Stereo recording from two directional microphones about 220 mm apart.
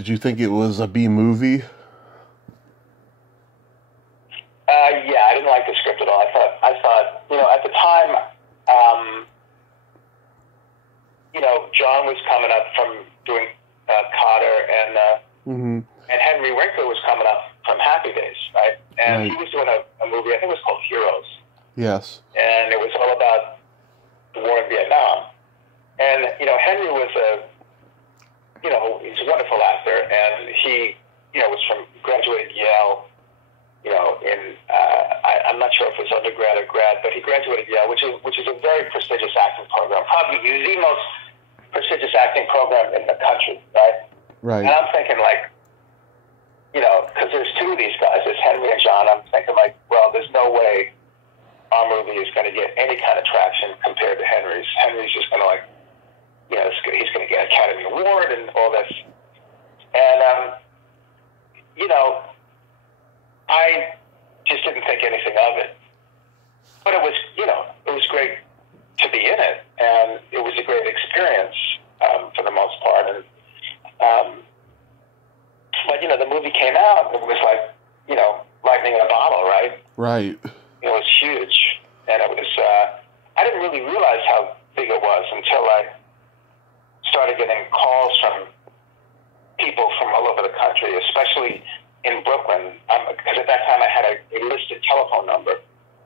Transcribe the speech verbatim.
Did you think it was a B movie? Uh, yeah, I didn't like the script at all. I thought, I thought, you know, at the time, um, you know, John was coming up from doing uh, Cotter, and uh, mm-hmm. and Henry Winkler was coming up from Happy Days, right? And right. he was doing a, a movie, I think it was called Heroes. Yes. And it was all about the war in Vietnam. And, you know, Henry was a, you know, he's a wonderful actor, and he, you know, was from, graduated Yale, you know, in, uh, I, I'm not sure if it was undergrad or grad, but he graduated Yale, which is which is a very prestigious acting program, probably the most prestigious acting program in the country, right? Right. And I'm thinking, like, you know, because there's two of these guys, there's Henry and John, I'm thinking, like, well, there's no way our movie is going to get any kind of traction compared to Henry's. Henry's just going to, like, you know, he's going to get an Academy Award and all this. And, um, you know, I just didn't think anything of it. But it was, you know, it was great to be in it, and it was a great experience um, for the most part. And um, but, you know, the movie came out, it was like, you know, lightning in a bottle, right? Right. It was huge. And it was, uh, I didn't really realize how big it was until I started getting calls from people from all over the country, especially in Brooklyn, because um, at that time I had a, a listed telephone number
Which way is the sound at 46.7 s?
25° left (ahead or behind).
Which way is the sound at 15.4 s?
Centre (ahead or behind).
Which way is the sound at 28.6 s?
25° left (ahead or behind).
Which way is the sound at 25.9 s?
25° left (ahead or behind).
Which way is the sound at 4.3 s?
25° left (ahead or behind).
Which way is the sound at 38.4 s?
25° left (ahead or behind).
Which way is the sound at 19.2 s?
25° left (ahead or behind).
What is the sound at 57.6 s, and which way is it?
Radio, 25° left (ahead or behind).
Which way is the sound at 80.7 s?
25° left (ahead or behind).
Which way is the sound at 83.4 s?
25° left (ahead or behind).